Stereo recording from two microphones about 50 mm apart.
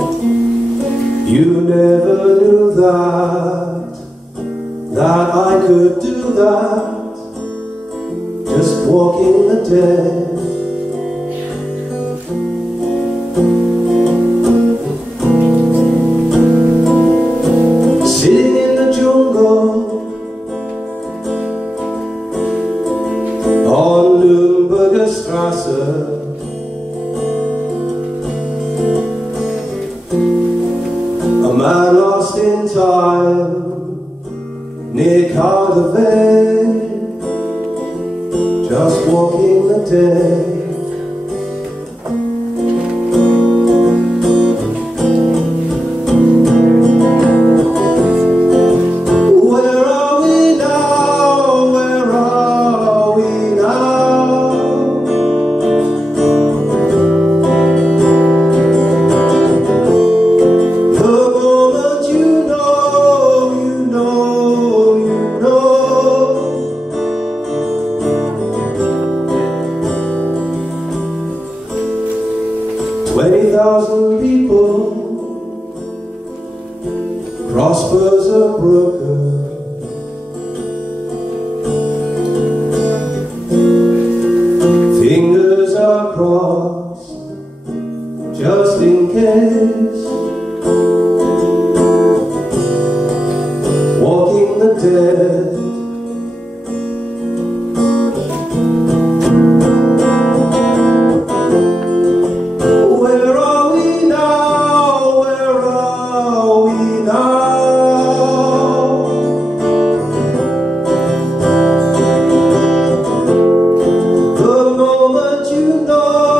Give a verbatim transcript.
You never knew that, that I could do that, just walking the dead. Sitting in the jungle on Nürnberger Straße, a man lost in time near Cardiff, just walking the dead. Where are we now? Where are we now? The moment you know, you know, you know, twenty thousand people, crossbows are broken. Fingers are crossed, just in case. Walking the dead. Where are we now? Where are we now? The moment you know.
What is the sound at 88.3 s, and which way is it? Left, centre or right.
Music, centre.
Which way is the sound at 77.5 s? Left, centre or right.
Centre.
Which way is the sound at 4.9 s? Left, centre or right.
Centre.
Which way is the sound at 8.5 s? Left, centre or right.
Centre.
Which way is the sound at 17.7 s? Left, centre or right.
Centre.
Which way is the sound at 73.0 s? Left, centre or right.
Centre.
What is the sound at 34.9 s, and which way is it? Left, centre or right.
Music, centre.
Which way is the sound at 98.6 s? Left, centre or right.
Centre.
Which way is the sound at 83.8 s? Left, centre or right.
Centre.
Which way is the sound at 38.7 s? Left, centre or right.
Centre.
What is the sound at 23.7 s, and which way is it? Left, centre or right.
Music, centre.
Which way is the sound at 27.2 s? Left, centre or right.
Centre.